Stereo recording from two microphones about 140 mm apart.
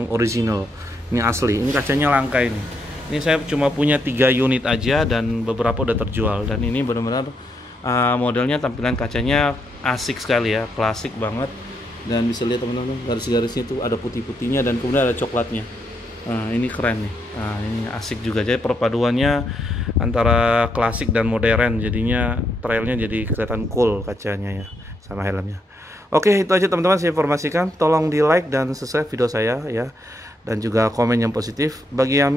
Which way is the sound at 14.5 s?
15° left (ahead or behind).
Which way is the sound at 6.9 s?
25° left (ahead or behind).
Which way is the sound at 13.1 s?
30° left (ahead or behind).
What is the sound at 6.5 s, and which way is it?
Speech, 10° left (ahead or behind).